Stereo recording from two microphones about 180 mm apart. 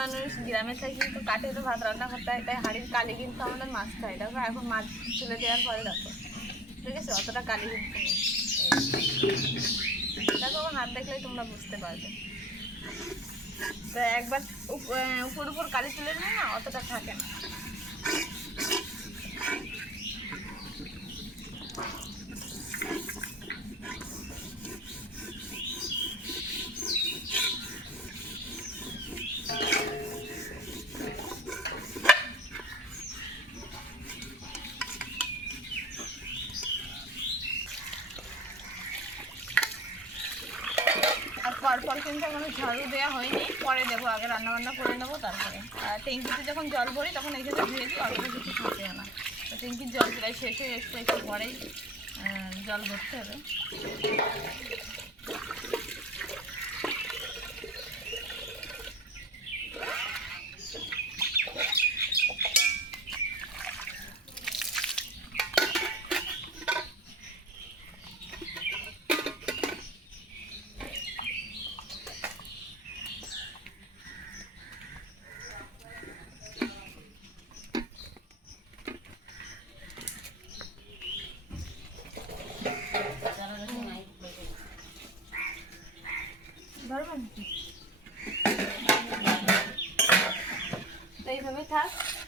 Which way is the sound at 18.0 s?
Centre (ahead or behind).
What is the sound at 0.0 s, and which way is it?
A woman's voice, centre (ahead or behind).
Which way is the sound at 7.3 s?
Centre (ahead or behind).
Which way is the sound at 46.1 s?
5° left (ahead or behind).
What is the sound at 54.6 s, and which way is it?
Toilet flush, centre (ahead or behind).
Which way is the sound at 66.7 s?
10° right (ahead or behind).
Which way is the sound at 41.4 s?
Centre (ahead or behind).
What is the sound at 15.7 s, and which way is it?
A woman's voice, centre (ahead or behind).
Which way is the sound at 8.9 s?
65° left (ahead or behind).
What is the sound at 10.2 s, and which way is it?
A woman's voice, centre (ahead or behind).